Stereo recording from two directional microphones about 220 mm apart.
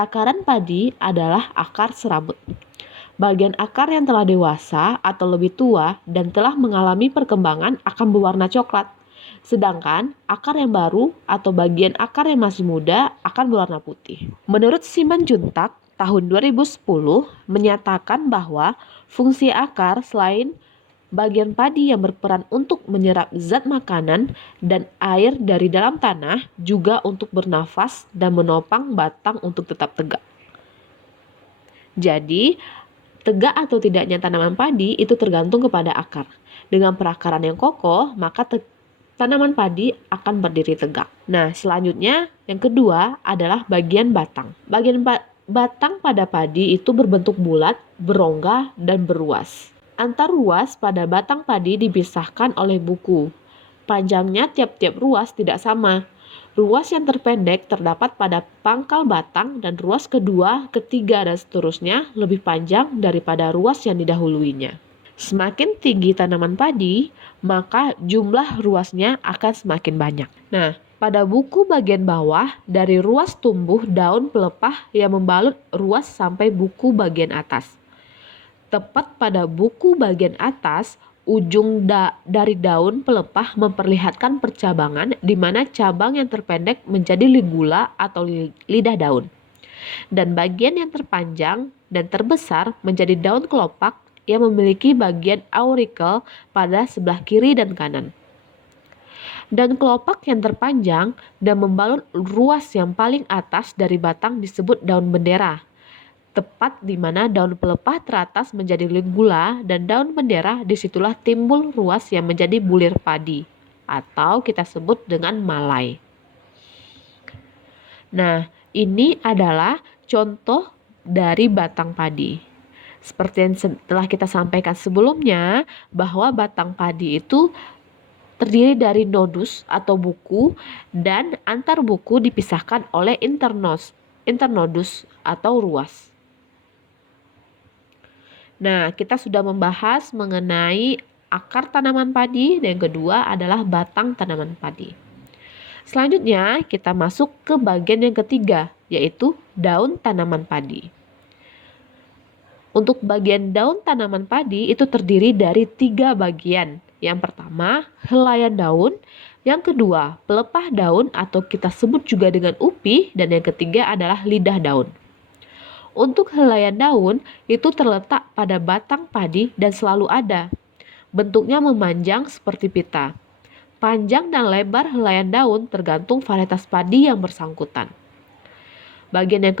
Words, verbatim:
Akaran padi adalah akar serabut. Bagian akar yang telah dewasa atau lebih tua dan telah mengalami perkembangan akan berwarna coklat. Sedangkan akar yang baru atau bagian akar yang masih muda akan berwarna putih. Menurut Simanjuntak tahun dua ribu sepuluh menyatakan bahwa fungsi akar selain bagian padi yang berperan untuk menyerap zat makanan dan air dari dalam tanah juga untuk bernafas dan menopang batang untuk tetap tegak. Jadi, tegak atau tidaknya tanaman padi itu tergantung kepada akar. Dengan perakaran yang kokoh, maka te- tanaman padi akan berdiri tegak. Nah, selanjutnya yang kedua adalah bagian batang. Bagian ba- batang pada padi itu berbentuk bulat, berongga, dan beruas. Antar ruas pada batang padi dipisahkan oleh buku. Panjangnya tiap-tiap ruas tidak sama. Ruas yang terpendek terdapat pada pangkal batang dan ruas kedua, ketiga, dan seterusnya lebih panjang daripada ruas yang didahuluinya. Semakin tinggi tanaman padi, maka jumlah ruasnya akan semakin banyak. Nah, pada buku bagian bawah, dari ruas tumbuh daun pelepah yang membalut ruas sampai buku bagian atas. Tepat pada buku bagian atas, ujung da- dari daun pelepah memperlihatkan percabangan di mana cabang yang terpendek menjadi ligula atau li- lidah daun. Dan bagian yang terpanjang dan terbesar menjadi daun kelopak yang memiliki bagian aurikel pada sebelah kiri dan kanan. Dan kelopak yang terpanjang dan membalut ruas yang paling atas dari batang disebut daun bendera. Tepat di mana daun pelepah teratas menjadi ligula dan daun bendera, disitulah timbul ruas yang menjadi bulir padi atau kita sebut dengan malai. Nah, ini adalah contoh dari batang padi. Seperti yang telah kita sampaikan sebelumnya, bahwa batang padi itu terdiri dari nodus atau buku dan antar buku dipisahkan oleh internos, internodus atau ruas. Nah, kita sudah membahas mengenai akar tanaman padi dan yang kedua adalah batang tanaman padi. Selanjutnya kita masuk ke bagian yang ketiga, yaitu daun tanaman padi. Untuk bagian daun tanaman padi itu terdiri dari tiga bagian. Yang pertama, helaian daun. Yang kedua, pelepah daun atau kita sebut juga dengan upi. Dan yang ketiga adalah lidah daun. Untuk helaian daun itu terletak pada batang padi dan selalu ada. Bentuknya memanjang seperti pita. Panjang dan lebar helaian daun tergantung varietas padi yang bersangkutan. Bagian yang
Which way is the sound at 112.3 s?
40° left (ahead or behind).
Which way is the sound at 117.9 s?
35° left (ahead or behind).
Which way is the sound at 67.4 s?
35° left (ahead or behind).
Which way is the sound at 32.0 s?
35° left (ahead or behind).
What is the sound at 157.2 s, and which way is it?
Speech, 40° left (ahead or behind).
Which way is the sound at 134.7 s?
40° left (ahead or behind).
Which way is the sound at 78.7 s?
35° left (ahead or behind).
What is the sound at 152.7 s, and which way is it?
Speech, 35° left (ahead or behind).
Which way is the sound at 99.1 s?
35° left (ahead or behind).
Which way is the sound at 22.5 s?
30° left (ahead or behind).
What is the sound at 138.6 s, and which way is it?
Speech, 35° left (ahead or behind).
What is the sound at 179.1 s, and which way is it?
Speech, 35° left (ahead or behind).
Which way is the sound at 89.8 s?
35° left (ahead or behind).